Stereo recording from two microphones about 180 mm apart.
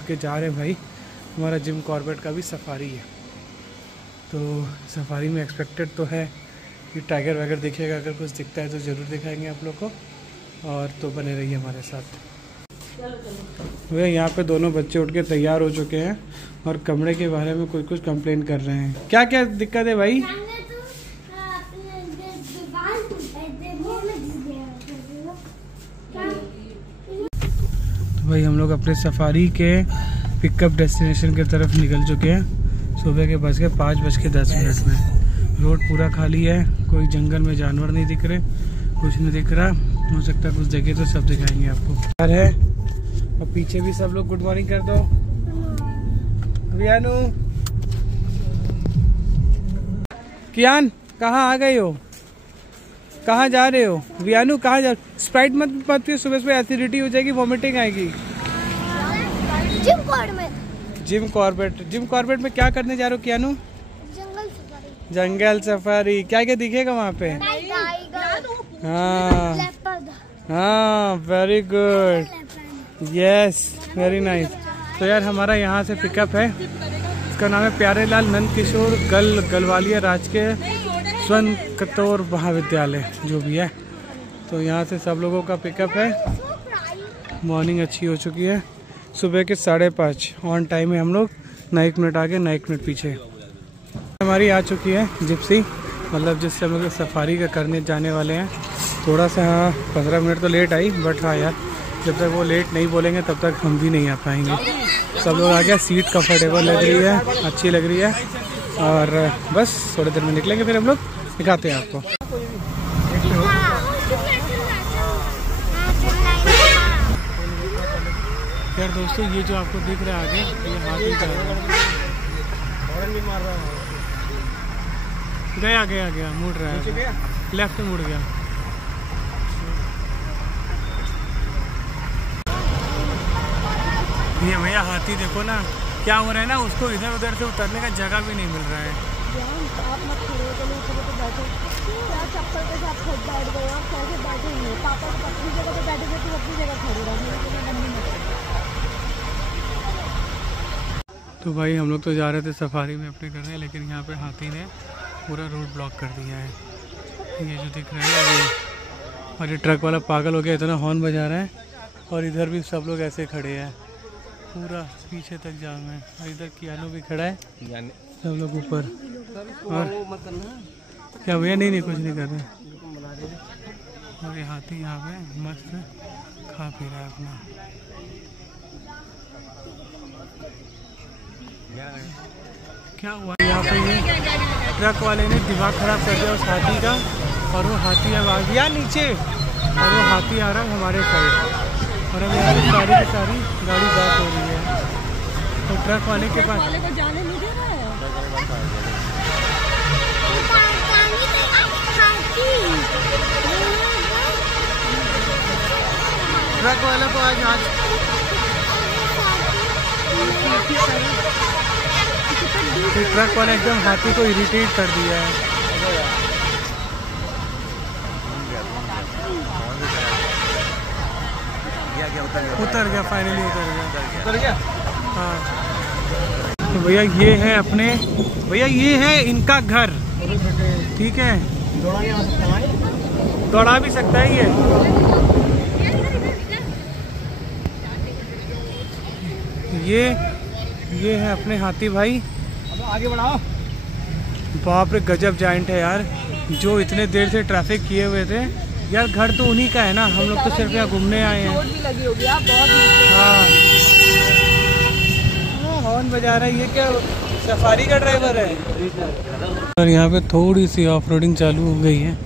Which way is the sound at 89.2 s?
5° right (ahead or behind).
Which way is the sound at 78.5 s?
55° left (ahead or behind).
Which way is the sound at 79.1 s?
5° right (ahead or behind).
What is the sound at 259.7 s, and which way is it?
Speech, 10° right (ahead or behind).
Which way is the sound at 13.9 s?
5° right (ahead or behind).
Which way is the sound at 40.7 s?
5° right (ahead or behind).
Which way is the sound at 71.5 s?
5° right (ahead or behind).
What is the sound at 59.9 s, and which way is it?
Speech, centre (ahead or behind).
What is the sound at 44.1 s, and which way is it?
Speech, 65° right (ahead or behind).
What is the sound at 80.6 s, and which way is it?
Music, 70° right (ahead or behind).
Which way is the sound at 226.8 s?
10° right (ahead or behind).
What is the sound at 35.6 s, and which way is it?
Speech, centre (ahead or behind).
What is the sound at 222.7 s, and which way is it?
Speech, 15° right (ahead or behind).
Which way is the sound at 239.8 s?
Centre (ahead or behind).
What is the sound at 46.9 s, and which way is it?
Speech, 65° right (ahead or behind).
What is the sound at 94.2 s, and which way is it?
Speech, centre (ahead or behind).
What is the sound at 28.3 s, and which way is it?
Speech, 10° right (ahead or behind).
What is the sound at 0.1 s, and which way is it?
Speech, 5° right (ahead or behind).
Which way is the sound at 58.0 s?
75° right (ahead or behind).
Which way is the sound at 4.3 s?
5° right (ahead or behind).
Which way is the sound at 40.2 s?
10° left (ahead or behind).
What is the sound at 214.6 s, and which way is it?
Speech, 10° right (ahead or behind).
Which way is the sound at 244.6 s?
Centre (ahead or behind).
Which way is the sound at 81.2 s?
10° right (ahead or behind).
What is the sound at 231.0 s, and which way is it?
Speech, 15° right (ahead or behind).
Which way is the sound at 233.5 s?
5° right (ahead or behind).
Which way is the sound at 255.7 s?
15° left (ahead or behind).